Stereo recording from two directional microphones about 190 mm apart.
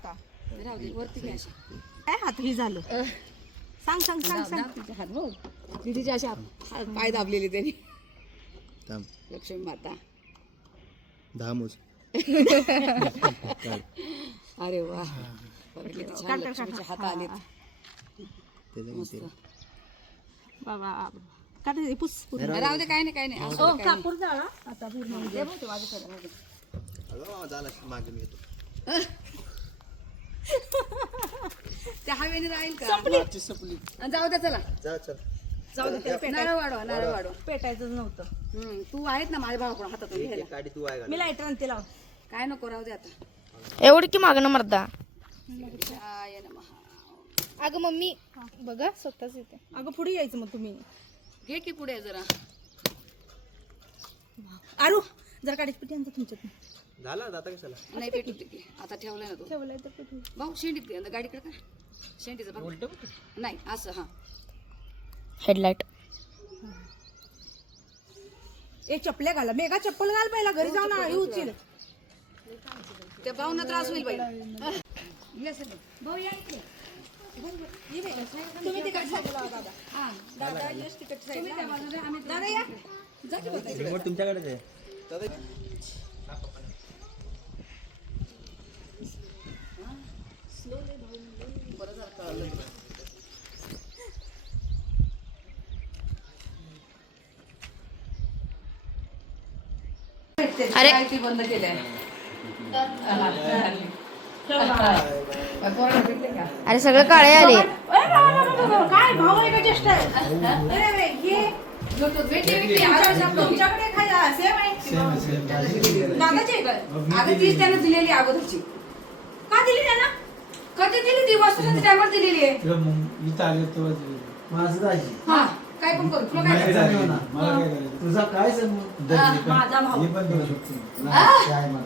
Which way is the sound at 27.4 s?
Centre (ahead or behind).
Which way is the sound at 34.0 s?
10° left (ahead or behind).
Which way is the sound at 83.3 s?
45° right (ahead or behind).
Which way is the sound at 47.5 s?
45° right (ahead or behind).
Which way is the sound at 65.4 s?
Centre (ahead or behind).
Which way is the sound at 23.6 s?
60° right (ahead or behind).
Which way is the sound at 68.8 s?
50° right (ahead or behind).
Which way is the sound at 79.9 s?
40° right (ahead or behind).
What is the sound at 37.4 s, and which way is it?
Speech, 30° right (ahead or behind).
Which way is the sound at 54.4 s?
55° right (ahead or behind).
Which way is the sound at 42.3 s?
5° left (ahead or behind).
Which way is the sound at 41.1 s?
30° right (ahead or behind).